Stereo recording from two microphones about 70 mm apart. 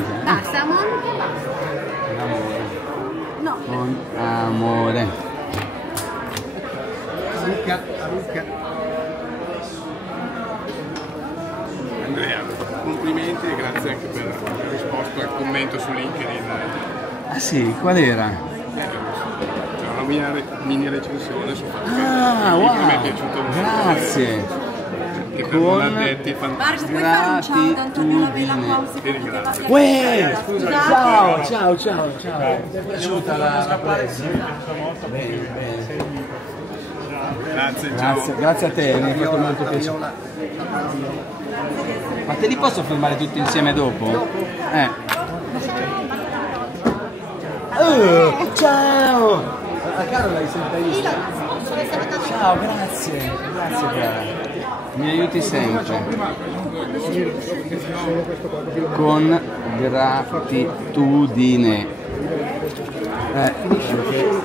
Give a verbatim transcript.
Basta, amon? Che basta? Amore. No. Con amore. Rucca, rucca. Andrea, complimenti e grazie anche per aver risposto al commento su LinkedIn. Ah sì? Qual era? Eh, c'è una mia mini recensione su Fatto. Ah, wow! Mi è piaciuto molto. Grazie! Che per non addetti fantastici. Puoi fare un ciao ad Antonio Lavella qua? Uè! Ciao, ciao, ciao, ciao. Ti è piaciuta la presa? Bene, bene. Grazie, grazie, grazie a te, mi ha fatto molto piacere. Ma te li posso filmare tutti insieme dopo? Eh. Oh, ciao! La Carola l'hai sempre vista? Ciao, grazie. Grazie cara. Mi aiuti sempre. Con gratitudine. Eh,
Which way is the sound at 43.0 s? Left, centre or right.
Centre.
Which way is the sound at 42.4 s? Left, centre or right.
Centre.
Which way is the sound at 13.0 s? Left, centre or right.
Centre.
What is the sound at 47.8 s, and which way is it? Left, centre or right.
Speech, left.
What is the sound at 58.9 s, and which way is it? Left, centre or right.
A man's voice, centre.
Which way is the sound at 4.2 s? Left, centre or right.
Centre.